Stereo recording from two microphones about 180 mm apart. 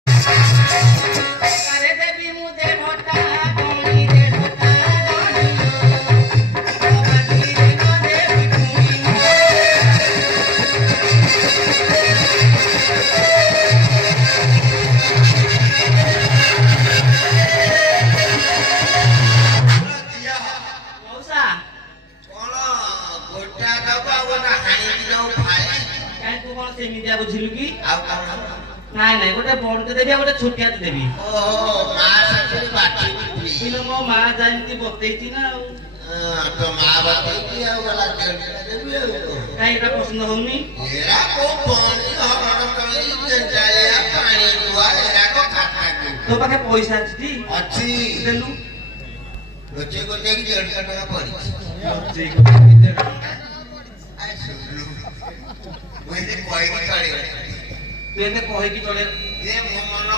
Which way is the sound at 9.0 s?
70° right (ahead or behind).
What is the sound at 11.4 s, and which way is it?
Music, 70° right (ahead or behind).